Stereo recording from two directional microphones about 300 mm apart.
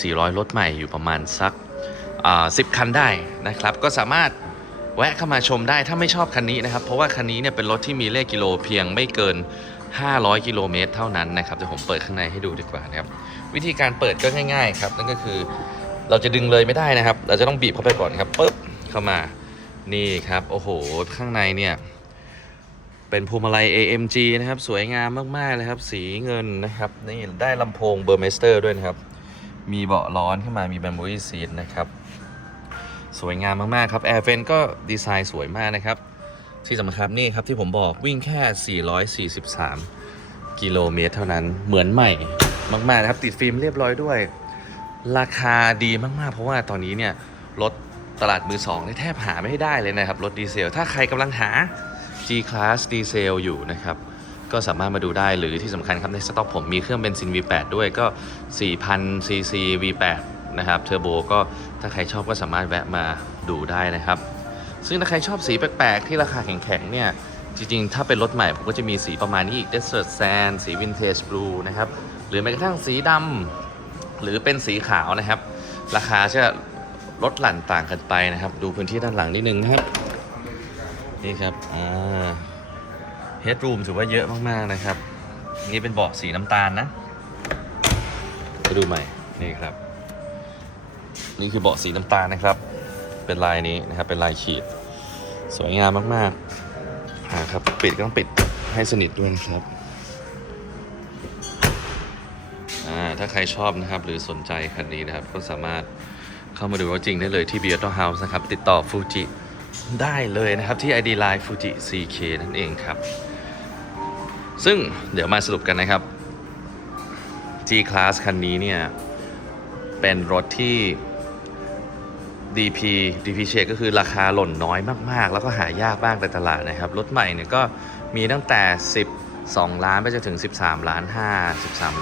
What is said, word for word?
สี่ร้อยรถใหม่อยู่ประมาณสักสิบคันได้นะครับก็สามารถแวะเข้ามาชมได้ถ้าไม่ชอบคันนี้นะครับเพราะว่าคันนี้เนี่ยเป็นรถที่มีเลขกิโลเพียงไม่เกินห้าร้อยกิโลเมตรเท่านั้นนะครับเดี๋ยวผมเปิดข้างในให้ดูดีกว่านะครับวิธีการเปิดก็ง่ายๆครับนั่นก็คือเราจะดึงเลยไม่ได้นะครับเราจะต้องบีบเข้าไปก่อนครับปึ๊บเข้ามานี่ครับโอ้โหข้างในเนี่ยเป็นพวงมาลัย เอ เอ็ม จี นะครับสวยงามมากๆเลยครับสีเงินนะครับนี่ได้ลำโพงเบอร์เมสเตอร์ด้วยนะครับมีเบาะร้อนขึ้นมามีแบมบูรี่ซีทนะครับสวยงามมากๆครับแอร์เฟนก็ดีไซน์สวยมากนะครับที่สำคัญนี่ครับที่ผมบอกวิ่งแค่สี่ร้อยสี่สิบสามกิโลเมตรเท่านั้นเหมือนใหม่มากๆนะครับติดฟิล์มเรียบร้อยด้วยราคาดีมากๆเพราะว่าตอนนี้เนี่ยรถตลาดมือสองแทบหาไม่ได้เลยนะครับรถดีเซลถ้าใครกำลังหา G-Class ดีเซลอยู่นะครับก็สามารถมาดูได้หรือที่สำคัญครับในสต็อกผมมีเครื่องเบนซิน วี แปด ด้วยก็ สี่พัน ซี ซี วี แปด นะครับเทอร์โบก็ถ้าใครชอบก็สามารถแวะมาดูได้นะครับซึ่งถ้าใครชอบสีแปลกๆที่ราคาแข็งๆเนี่ยจริงๆถ้าเป็นรถใหม่ผมก็จะมีสีประมาณนี้อีก Desert Sand สี Vintage Blue นะครับหรือแม้กระทั่งสีดำหรือเป็นสีขาวนะครับราคาจะลดหลั่นต่างกันไปนะครับดูพื้นที่ด้านหลังนิดนึงนะครับนี่ครับอ่าเฮดรูมถือว่าเยอะมากๆนะครับนี่เป็นเบาะสีน้ำตาลนะไปดูใหม่นี่ครับนี่คือเบาะสีน้ำตาลนะครับเป็นลายนี้นะครับเป็นลายขีดสวยงามมากๆครับปิดก็ต้องปิดให้สนิทด้วยนะครับอ่าถ้าใครชอบนะครับหรือสนใจคันนี้นะครับก็สามารถเข้ามาดูรถจริงได้เลยที่ Auto House นะครับติดต่อฟูจิได้เลยนะครับที่ ไอ ดี ไลน์ ฟูจิ ซี เค นั่นเองครับซึ่งเดี๋ยวมาสรุปกันนะครับ G-Class คันนี้เนี่ยเป็นรถที่ ดี พี Depreciate ก็คือราคาหล่นน้อยมากๆแล้วก็หายากมากในตลาดนะครับรถใหม่เนี่ยก็มีตั้งแต่สิบสองล้านไปจนถึงสิบสามล้านห้า สิบสาม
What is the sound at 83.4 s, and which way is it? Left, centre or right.
Speech, centre.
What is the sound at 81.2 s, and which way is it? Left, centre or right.
Speech, centre.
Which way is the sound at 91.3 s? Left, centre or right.
Centre.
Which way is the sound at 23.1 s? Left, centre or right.
Centre.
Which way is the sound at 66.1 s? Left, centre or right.
Centre.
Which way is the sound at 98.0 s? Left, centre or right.
Centre.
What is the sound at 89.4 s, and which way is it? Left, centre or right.
Speech, centre.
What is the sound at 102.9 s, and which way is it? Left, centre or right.
Speech, centre.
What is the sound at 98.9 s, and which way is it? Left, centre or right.
Speech, right.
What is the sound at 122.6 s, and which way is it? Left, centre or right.
Speech, centre.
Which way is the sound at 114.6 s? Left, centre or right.
Centre.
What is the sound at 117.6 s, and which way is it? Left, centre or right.
Speech, centre.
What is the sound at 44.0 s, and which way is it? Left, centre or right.
Speech, centre.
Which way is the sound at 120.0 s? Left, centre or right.
Centre.